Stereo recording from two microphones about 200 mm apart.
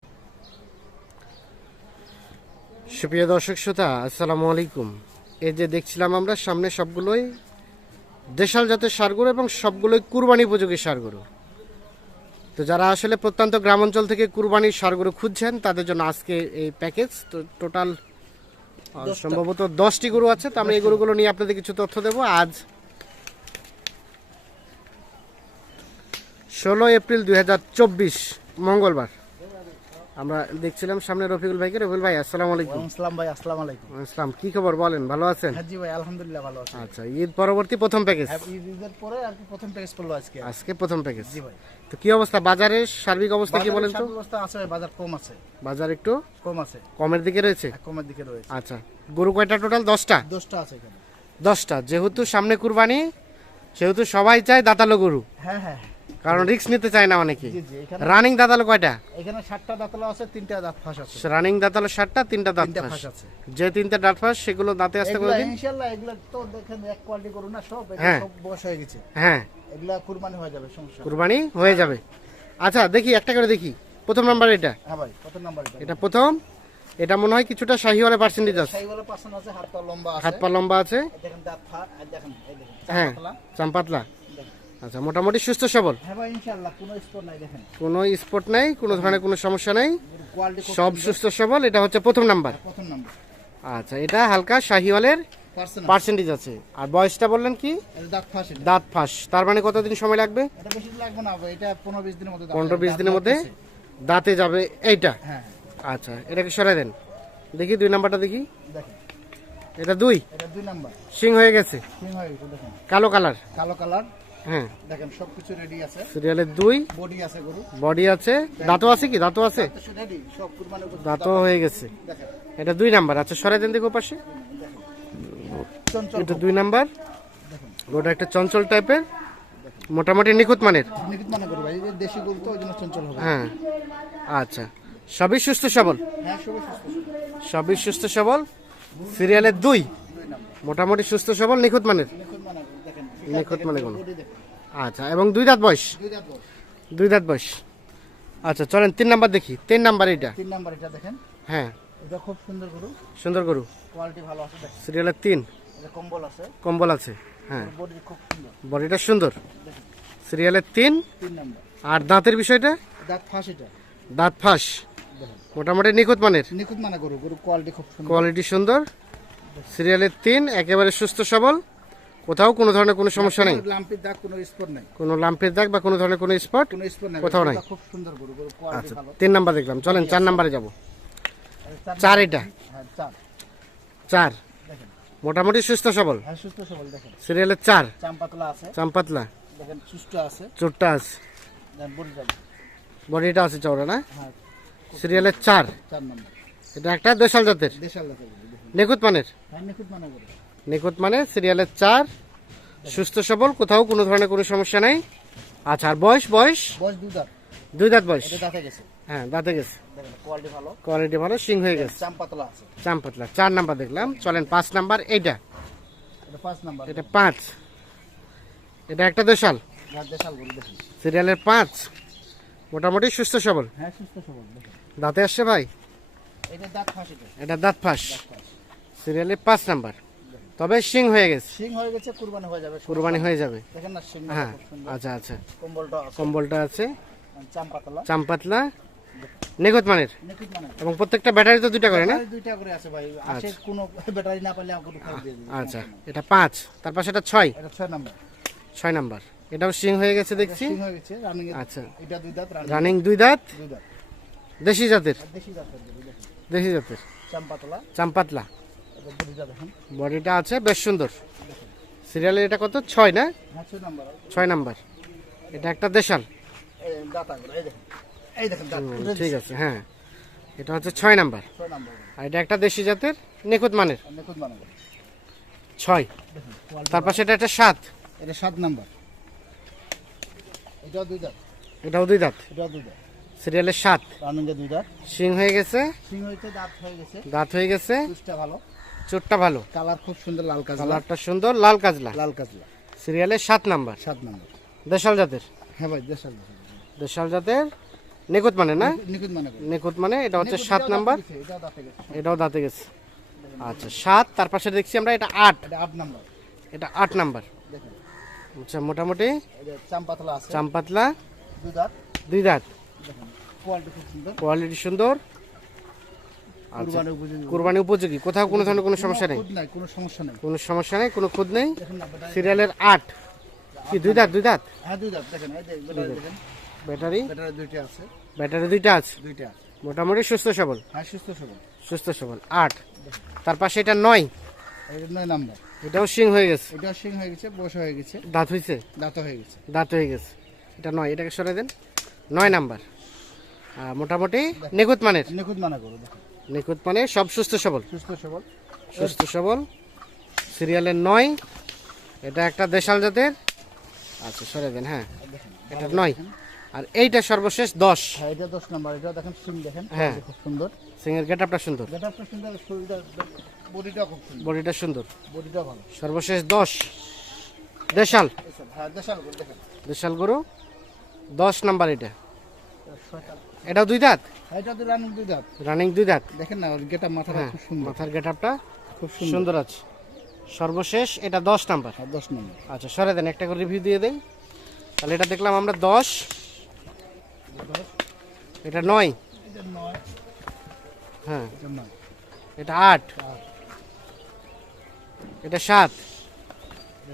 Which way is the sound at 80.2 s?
5° left (ahead or behind).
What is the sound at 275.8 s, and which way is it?
Speech, 5° left (ahead or behind).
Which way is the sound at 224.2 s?
40° left (ahead or behind).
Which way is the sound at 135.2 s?
5° right (ahead or behind).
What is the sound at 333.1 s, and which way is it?
Speech, 20° left (ahead or behind).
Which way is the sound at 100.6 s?
35° right (ahead or behind).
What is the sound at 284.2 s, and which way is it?
Speech, 35° right (ahead or behind).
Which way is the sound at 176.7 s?
55° right (ahead or behind).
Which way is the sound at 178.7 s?
10° left (ahead or behind).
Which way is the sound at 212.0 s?
20° right (ahead or behind).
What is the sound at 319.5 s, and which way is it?
Speech, 60° left (ahead or behind).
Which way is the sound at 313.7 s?
30° left (ahead or behind).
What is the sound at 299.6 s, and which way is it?
Speech, centre (ahead or behind).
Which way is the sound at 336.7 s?
50° left (ahead or behind).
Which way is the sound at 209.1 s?
10° left (ahead or behind).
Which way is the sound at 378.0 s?
5° right (ahead or behind).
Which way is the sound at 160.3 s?
10° left (ahead or behind).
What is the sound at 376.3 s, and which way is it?
Speech, 60° left (ahead or behind).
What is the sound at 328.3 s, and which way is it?
Speech, 10° left (ahead or behind).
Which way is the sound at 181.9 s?
Centre (ahead or behind).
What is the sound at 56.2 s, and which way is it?
Speech, centre (ahead or behind).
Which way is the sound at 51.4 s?
Centre (ahead or behind).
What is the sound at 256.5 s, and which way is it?
Speech, 5° left (ahead or behind).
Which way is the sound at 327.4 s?
55° right (ahead or behind).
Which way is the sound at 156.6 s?
10° left (ahead or behind).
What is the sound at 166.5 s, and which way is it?
Speech, 45° left (ahead or behind).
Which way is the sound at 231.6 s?
35° right (ahead or behind).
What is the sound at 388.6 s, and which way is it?
Speech, centre (ahead or behind).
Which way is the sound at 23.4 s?
65° left (ahead or behind).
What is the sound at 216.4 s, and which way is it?
Speech, 10° left (ahead or behind).